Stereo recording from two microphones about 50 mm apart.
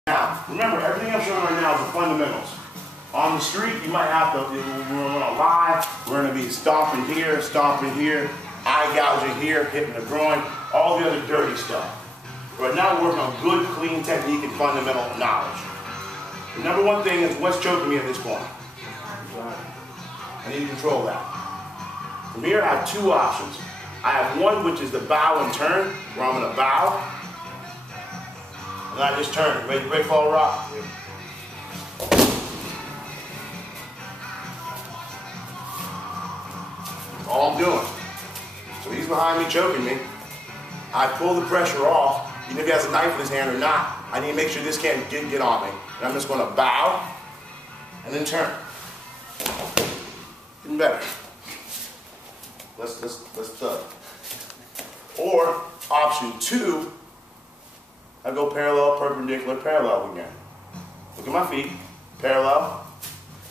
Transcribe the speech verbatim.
Now, remember, everything I'm showing right now is the fundamentals. On the street, you might have to, we're going to lie, we're going to be stomping here, stomping here, eye gouging here, hitting the groin, all the other dirty stuff. But now we're working on good, clean technique and fundamental knowledge. The number one thing is what's choking me at this point. I need to control that. From here, I have two options. I have one which is the bow and turn, where I'm going to bow, and I just turn. Ready, ready, fall, rock. All I'm doing. So he's behind me choking me. I pull the pressure off, even if he has a knife in his hand or not. I need to make sure this can't get, get on me. And I'm just going to bow and then turn. Getting better. Let's let's let's thud. Or option two, I go parallel, perpendicular, parallel again. Look at my feet, parallel,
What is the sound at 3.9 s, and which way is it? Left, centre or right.
A man's voice, centre.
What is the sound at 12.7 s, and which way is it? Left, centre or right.
A man's voice, centre.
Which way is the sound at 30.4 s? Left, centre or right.
Centre.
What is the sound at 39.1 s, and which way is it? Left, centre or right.
Speech, centre.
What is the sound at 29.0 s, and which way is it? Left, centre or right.
Speech, centre.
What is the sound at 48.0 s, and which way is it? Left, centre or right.
Speech, centre.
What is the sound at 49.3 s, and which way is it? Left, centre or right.
Chop, centre.